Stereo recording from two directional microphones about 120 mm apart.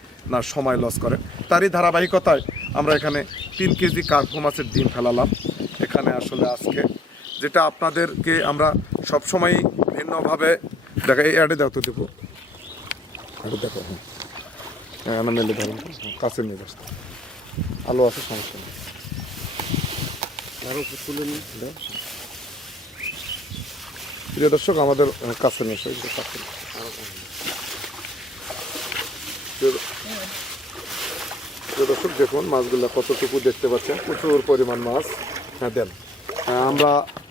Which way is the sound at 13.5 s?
50° left (ahead or behind).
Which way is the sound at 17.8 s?
55° left (ahead or behind).